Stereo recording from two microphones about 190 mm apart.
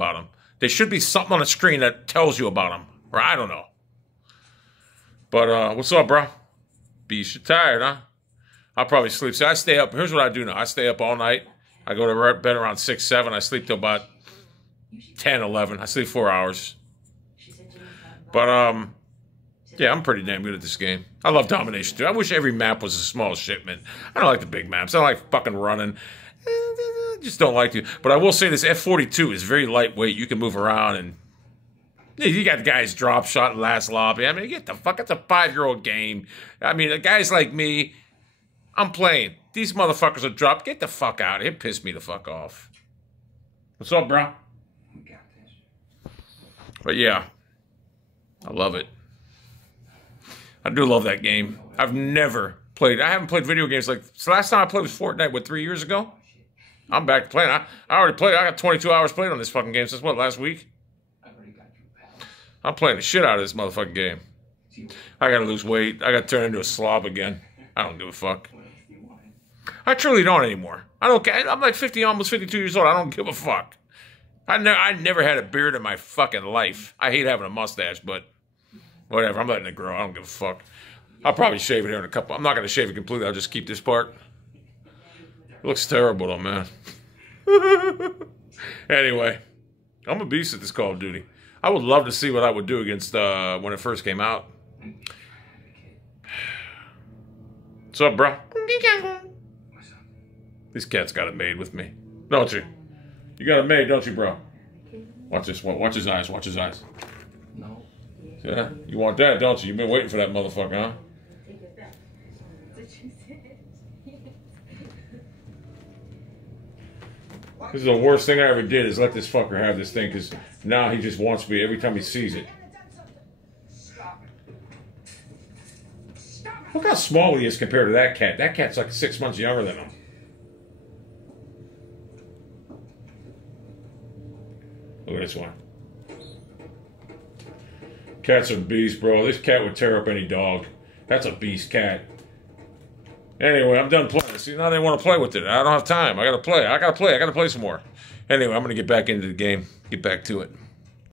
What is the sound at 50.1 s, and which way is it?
A man's voice, centre (ahead or behind).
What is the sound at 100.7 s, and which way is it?
Speech, centre (ahead or behind).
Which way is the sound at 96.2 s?
5° left (ahead or behind).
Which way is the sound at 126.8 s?
45° left (ahead or behind).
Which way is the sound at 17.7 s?
Centre (ahead or behind).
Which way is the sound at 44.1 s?
50° left (ahead or behind).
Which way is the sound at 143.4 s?
45° left (ahead or behind).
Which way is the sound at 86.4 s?
Centre (ahead or behind).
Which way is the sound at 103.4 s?
50° left (ahead or behind).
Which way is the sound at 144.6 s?
10° left (ahead or behind).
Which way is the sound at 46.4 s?
Centre (ahead or behind).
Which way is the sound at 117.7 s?
45° left (ahead or behind).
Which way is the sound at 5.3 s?
Centre (ahead or behind).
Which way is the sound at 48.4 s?
5° left (ahead or behind).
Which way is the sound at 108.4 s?
35° left (ahead or behind).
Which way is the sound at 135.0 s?
45° left (ahead or behind).